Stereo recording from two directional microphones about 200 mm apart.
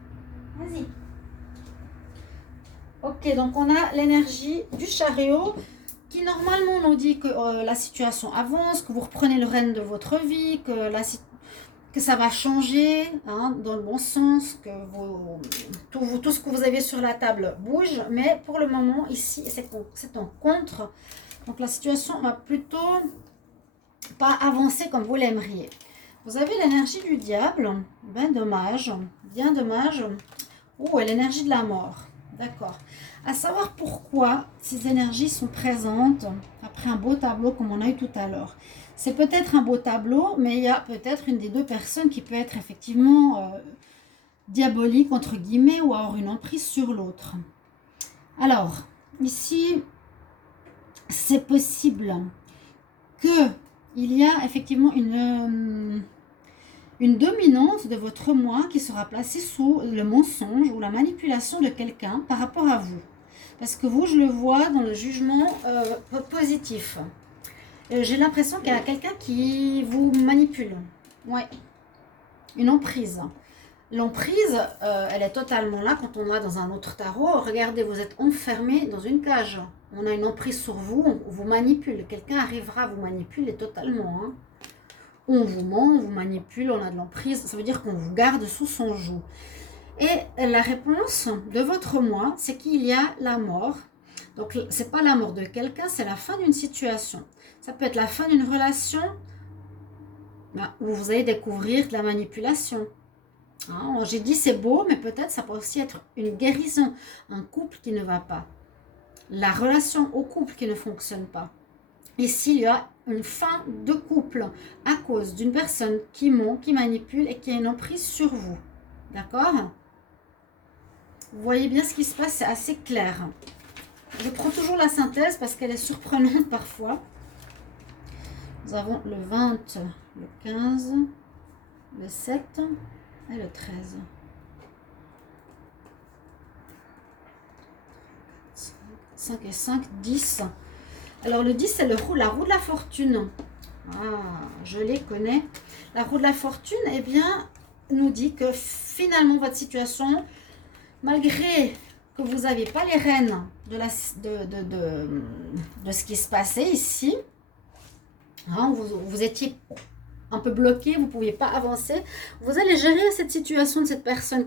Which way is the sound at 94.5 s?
55° right (ahead or behind).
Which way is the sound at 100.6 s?
50° right (ahead or behind).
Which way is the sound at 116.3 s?
50° right (ahead or behind).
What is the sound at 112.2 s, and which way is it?
A woman's voice, 50° right (ahead or behind).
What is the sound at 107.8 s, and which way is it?
A woman's voice, 50° right (ahead or behind).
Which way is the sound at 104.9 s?
50° right (ahead or behind).